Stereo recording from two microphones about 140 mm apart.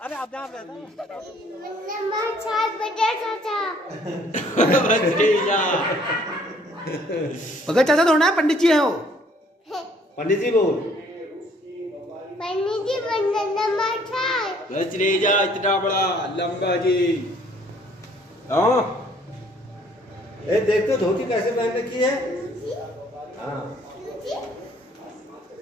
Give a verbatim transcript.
अरे आप जहाँ रहता नंबर सात बजे चाचा भगत चाचा थोड़ा है, पंडित जी है वो। पंडित जी बोल। पंडित जी नंबर सात बच रही जा, इतना बड़ा लंबा जी। हाँ ए देख तो धोती कैसे पहन रखी है। हाँ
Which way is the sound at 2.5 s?
5° left (ahead or behind).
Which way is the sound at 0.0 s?
10° left (ahead or behind).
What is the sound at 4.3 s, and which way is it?
A man's voice, 65° left (ahead or behind).